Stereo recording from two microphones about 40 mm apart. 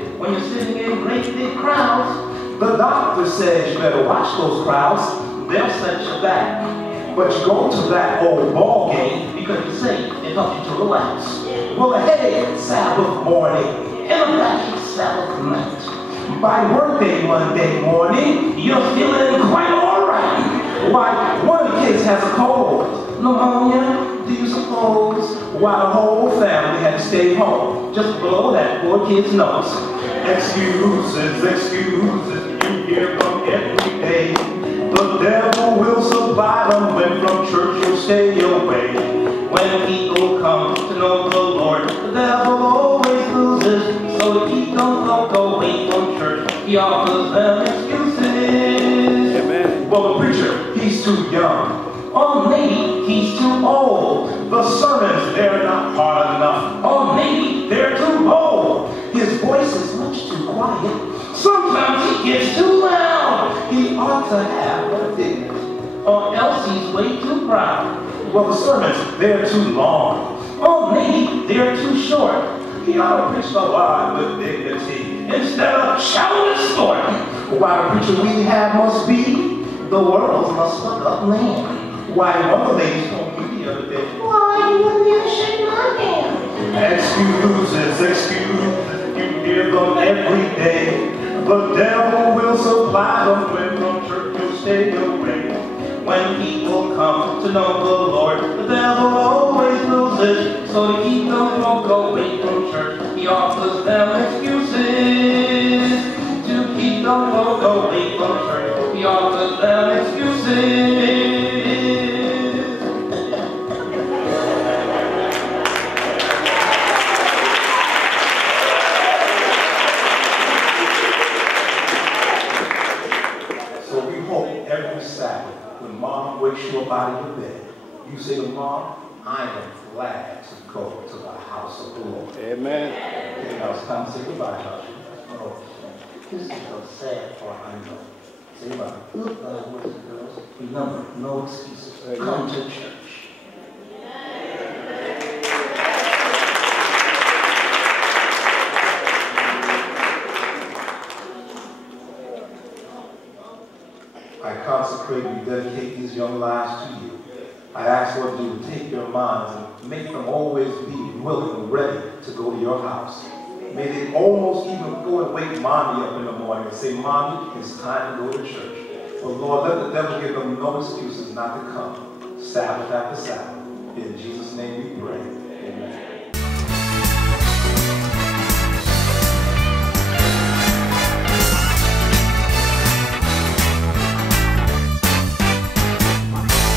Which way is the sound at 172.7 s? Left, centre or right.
Centre.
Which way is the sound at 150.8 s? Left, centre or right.
Centre.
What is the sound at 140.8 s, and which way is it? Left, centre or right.
A man's voice, centre.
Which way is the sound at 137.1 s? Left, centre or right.
Centre.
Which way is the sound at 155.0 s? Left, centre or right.
Centre.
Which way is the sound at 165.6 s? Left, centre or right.
Centre.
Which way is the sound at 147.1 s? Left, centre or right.
Centre.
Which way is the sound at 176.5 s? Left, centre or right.
Centre.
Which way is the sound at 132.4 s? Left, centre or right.
Centre.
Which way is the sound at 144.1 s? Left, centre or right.
Centre.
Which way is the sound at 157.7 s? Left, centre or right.
Centre.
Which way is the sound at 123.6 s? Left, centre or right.
Centre.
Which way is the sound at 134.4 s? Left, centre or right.
Centre.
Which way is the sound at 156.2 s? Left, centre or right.
Centre.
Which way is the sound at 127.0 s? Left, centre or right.
Centre.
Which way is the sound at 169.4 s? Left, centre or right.
Centre.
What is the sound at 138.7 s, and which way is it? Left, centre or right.
Speech, centre.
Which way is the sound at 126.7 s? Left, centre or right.
Centre.